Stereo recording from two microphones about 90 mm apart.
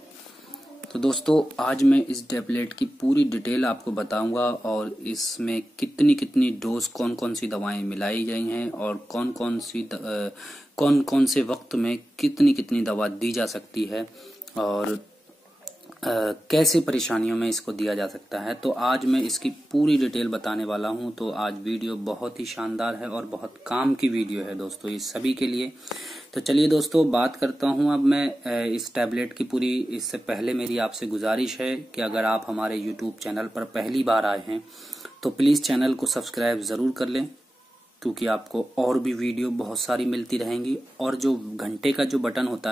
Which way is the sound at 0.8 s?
5° left (ahead or behind).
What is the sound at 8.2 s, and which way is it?
A man's voice, 20° left (ahead or behind).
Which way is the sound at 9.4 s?
5° left (ahead or behind).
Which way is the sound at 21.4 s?
Centre (ahead or behind).